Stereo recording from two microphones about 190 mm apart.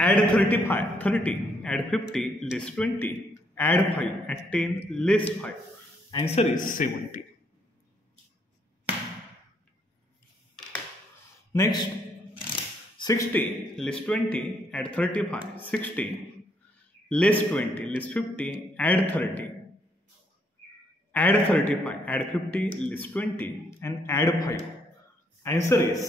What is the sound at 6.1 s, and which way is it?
Speech, 30° left (ahead or behind).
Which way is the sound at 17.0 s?
5° left (ahead or behind).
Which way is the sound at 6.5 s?
45° left (ahead or behind).